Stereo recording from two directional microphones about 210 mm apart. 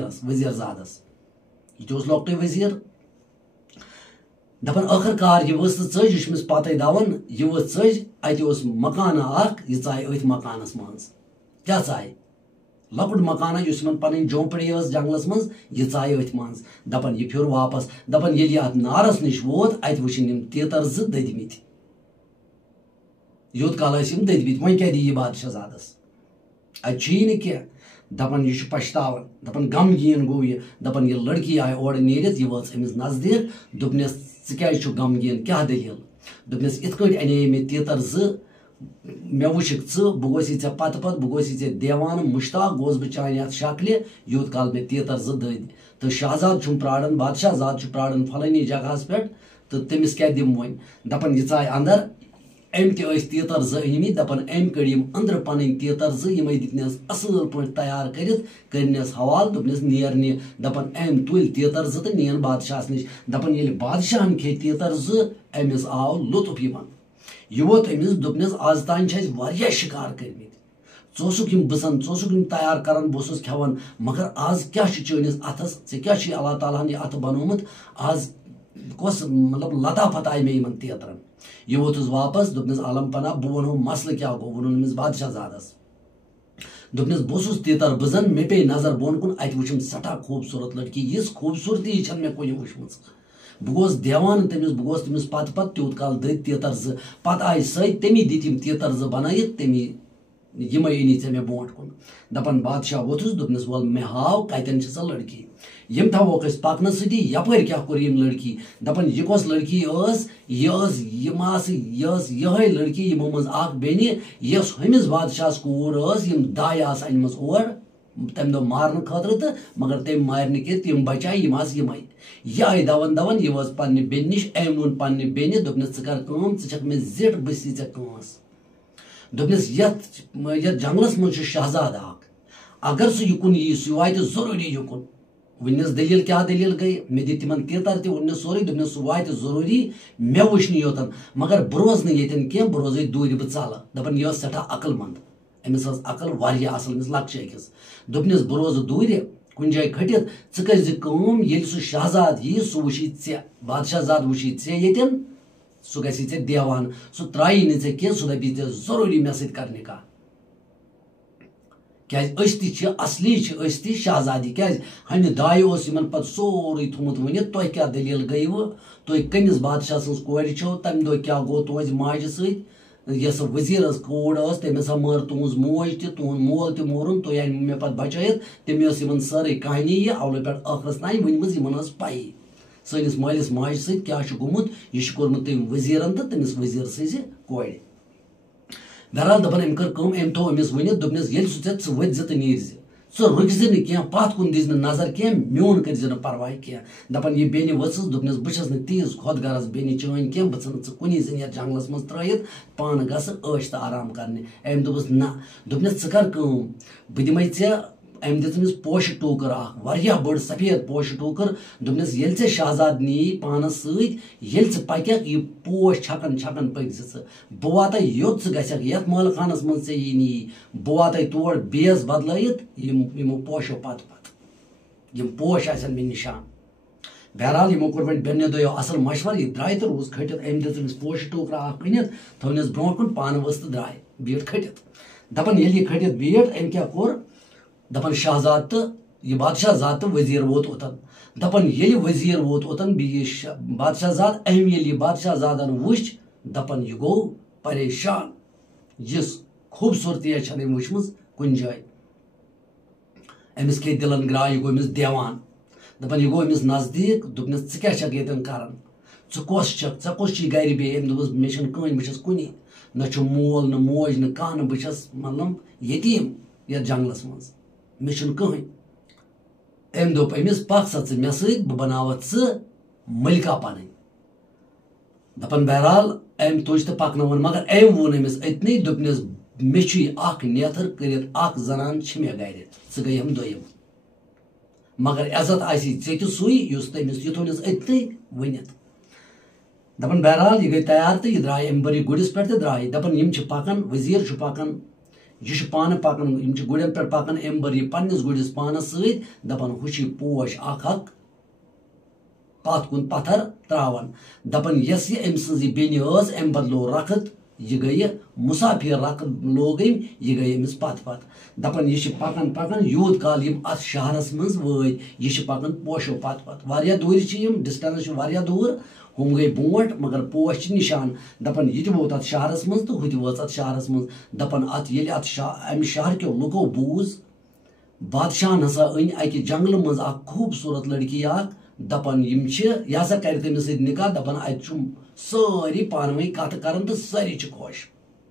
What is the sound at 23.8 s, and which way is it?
Speech, 5° left (ahead or behind).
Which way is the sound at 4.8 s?
5° left (ahead or behind).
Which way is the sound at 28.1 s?
5° left (ahead or behind).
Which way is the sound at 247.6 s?
5° left (ahead or behind).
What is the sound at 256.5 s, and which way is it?
A man's voice, 5° left (ahead or behind).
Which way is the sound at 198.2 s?
5° left (ahead or behind).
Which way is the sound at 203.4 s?
5° left (ahead or behind).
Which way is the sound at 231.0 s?
5° left (ahead or behind).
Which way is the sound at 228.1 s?
5° left (ahead or behind).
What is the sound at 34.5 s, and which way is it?
Speech, 5° left (ahead or behind).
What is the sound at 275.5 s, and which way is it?
A man's voice, 5° left (ahead or behind).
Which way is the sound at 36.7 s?
5° left (ahead or behind).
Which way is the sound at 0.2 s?
10° left (ahead or behind).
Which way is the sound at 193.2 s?
5° left (ahead or behind).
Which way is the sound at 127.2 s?
5° left (ahead or behind).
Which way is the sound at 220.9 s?
5° left (ahead or behind).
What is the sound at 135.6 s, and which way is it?
Speech, 5° left (ahead or behind).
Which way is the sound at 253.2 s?
5° left (ahead or behind).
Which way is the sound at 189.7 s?
5° left (ahead or behind).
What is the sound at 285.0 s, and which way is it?
A man's voice, 5° left (ahead or behind).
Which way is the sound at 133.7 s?
5° left (ahead or behind).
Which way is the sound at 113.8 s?
5° left (ahead or behind).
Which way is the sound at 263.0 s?
5° left (ahead or behind).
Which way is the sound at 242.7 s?
5° left (ahead or behind).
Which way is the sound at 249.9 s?
5° left (ahead or behind).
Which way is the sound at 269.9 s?
5° left (ahead or behind).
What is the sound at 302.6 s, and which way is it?
A man's voice, 5° left (ahead or behind).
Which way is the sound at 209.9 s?
5° left (ahead or behind).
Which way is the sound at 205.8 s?
5° left (ahead or behind).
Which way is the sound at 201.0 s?
5° left (ahead or behind).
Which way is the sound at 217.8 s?
5° left (ahead or behind).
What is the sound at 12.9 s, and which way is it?
A man's voice, 5° left (ahead or behind).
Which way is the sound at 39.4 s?
5° left (ahead or behind).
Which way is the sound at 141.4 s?
5° left (ahead or behind).